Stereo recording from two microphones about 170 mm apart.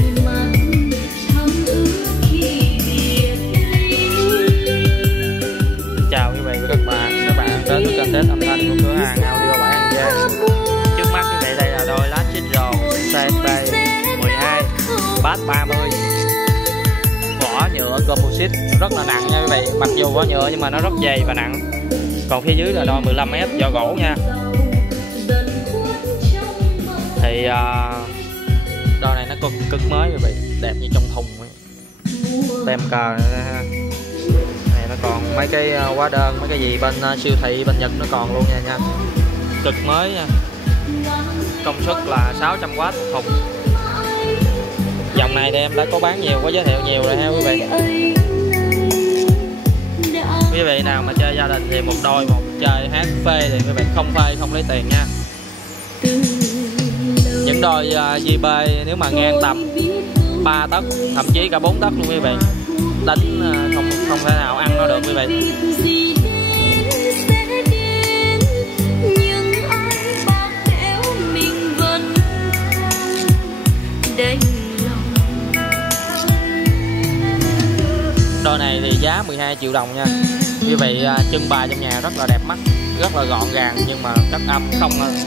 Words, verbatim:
Chào quý vị và các bạn, các bạn đến với kênh test âm thanh của cửa hàng audio Bảy An Giang. Trước mắt quý vị đây là đôi lát xích rồ xê pê mười hai bass ba mươi, vỏ nhựa composite rất là nặng nha quý vị. Mặc dù vỏ nhựa nhưng mà nó rất dày và nặng. Còn phía dưới là đôi mười lăm mét vỏ gỗ nha. Thì uh, đôi này nó cực cực mới quý vị, đẹp như trong thùng ấy. Tem cờ này nó còn mấy cái hóa đơn, mấy cái gì bên siêu thị bên Nhật nó còn luôn nha nha. Cực mới nha. Công suất là sáu trăm oát một thùng. Dòng này thì em đã có bán nhiều, có giới thiệu nhiều rồi ha quý vị. Quý vị nào mà chơi gia đình thì một đôi, một chơi hát phê thì quý vị không phê không lấy tiền nha. Những đôi uh, giê bê nếu mà ngang tầm ba tấc, thậm chí cả bốn tấc luôn quý vị, đánh uh, không không thể nào ăn nó được quý vị. Đôi này thì giá mười hai triệu đồng nha. Quý vị uh, trưng bày trong nhà rất là đẹp mắt, rất là gọn gàng, nhưng mà cách âm không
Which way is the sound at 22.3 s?
15° right (ahead or behind).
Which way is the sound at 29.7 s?
45° right (ahead or behind).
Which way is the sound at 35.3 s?
20° right (ahead or behind).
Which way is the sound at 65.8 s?
25° left (ahead or behind).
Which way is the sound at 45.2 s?
40° right (ahead or behind).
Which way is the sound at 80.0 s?
10° right (ahead or behind).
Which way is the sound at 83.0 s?
30° right (ahead or behind).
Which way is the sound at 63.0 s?
30° right (ahead or behind).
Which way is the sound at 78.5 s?
30° right (ahead or behind).